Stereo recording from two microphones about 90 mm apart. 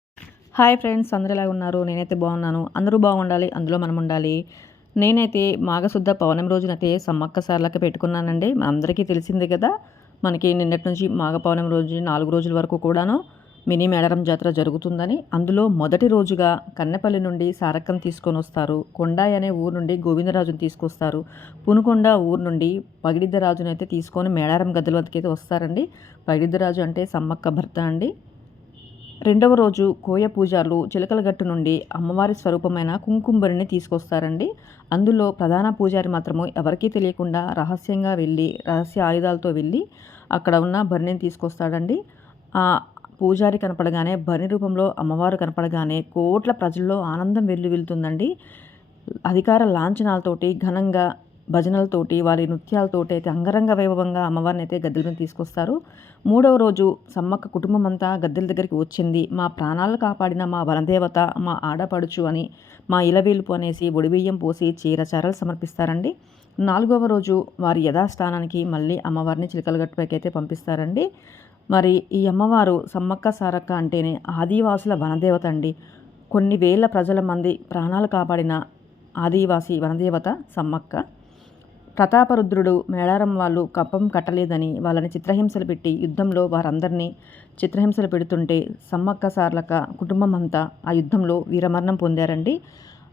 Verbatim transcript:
Hi friends, అందరూ ఎలా ఉన్నారు? నేనైతే బాగున్నాను. అందరూ బాగుండాలి, అందులో మనం ఉండాలి. నేనైతే మాఘశుద్ధ పౌర్ణమి రోజునైతే సమ్మక్క సార్లకి పెట్టుకున్నానండి. అందరికీ తెలిసిందే కదా, మనకి నిన్నటి నుంచి మాఘ పౌర్ణమి రోజు నాలుగు రోజుల వరకు కూడాను మినీ మేడారం జాతర జరుగుతుందని. అందులో మొదటి రోజుగా కన్నెపల్లి నుండి సారక్కం తీసుకొని వస్తారు. కొండాయి అనే ఊరు నుండి గోవిందరాజుని తీసుకొస్తారు. పునుకొండ ఊరు నుండి పగిడిద్దరాజుని అయితే తీసుకొని మేడారం గద్దెల వద్దకైతే వస్తారండి. పగిడిద్దరాజు అంటే సమ్మక్క భర్త అండి. రెండవ రోజు కోయ పూజారులు చిలకలగట్టు నుండి అమ్మవారి స్వరూపమైన కుంకుమబరిని తీసుకొస్తారండి. అందులో ప్రధాన పూజారి మాత్రము ఎవరికీ తెలియకుండా రహస్యంగా వెళ్ళి రహస్య ఆయుధాలతో వెళ్ళి అక్కడ ఉన్న బరిని తీసుకొస్తాడండి. ఆ పూజారి కనపడగానే, బరి రూపంలో అమ్మవారు కనపడగానే కోట్ల ప్రజల్లో ఆనందం వెల్లు వెళ్తుందండి. అధికార లాంఛనాలతోటి ఘనంగా భజనలతోటి వారి నృత్యాలతోటి అయితే అంగరంగ వైభవంగా అమ్మవారిని అయితే గద్దెల మీద తీసుకొస్తారు. మూడవ రోజు సమ్మక్క కుటుంబం అంతా గద్దెల దగ్గరికి వచ్చింది. మా ప్రాణాలు కాపాడిన మా వనదేవత, మా ఆడపడుచు అని, మా ఇలవేలుపు అనేసి ఒడిబియ్యం పోసి చీరచారలు సమర్పిస్తారండి. నాలుగవ రోజు వారి యథాస్థానానికి మళ్ళీ అమ్మవారిని చిలకలగట్టుపైకి అయితే పంపిస్తారండి. మరి ఈ అమ్మవారు సమ్మక్క సారక్క అంటేనే ఆదివాసుల వనదేవత అండి. కొన్ని వేల ప్రజల మంది ప్రాణాలు కాపాడిన ఆదివాసి వనదేవత సమ్మక్క. ప్రతాపరుద్రుడు మేడారం వాళ్ళు కప్పం కట్టలేదని వాళ్ళని చిత్రహింసలు పెట్టి యుద్ధంలో వారందరినీ చిత్రహింసలు పెడుతుంటే సమ్మక్క సార్లక కుటుంబం అంతా ఆ యుద్ధంలో వీరమరణం పొందారండి.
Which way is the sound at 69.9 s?
35° left (ahead or behind).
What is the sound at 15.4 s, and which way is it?
A woman's voice, 20° left (ahead or behind).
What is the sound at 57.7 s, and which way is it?
A woman's voice, 15° left (ahead or behind).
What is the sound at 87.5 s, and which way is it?
Speech, 20° left (ahead or behind).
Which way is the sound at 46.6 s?
25° left (ahead or behind).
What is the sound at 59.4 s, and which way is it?
Speech, 45° left (ahead or behind).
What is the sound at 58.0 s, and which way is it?
Speech, 40° left (ahead or behind).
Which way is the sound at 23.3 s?
45° left (ahead or behind).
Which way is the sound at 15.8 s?
40° left (ahead or behind).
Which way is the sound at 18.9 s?
35° left (ahead or behind).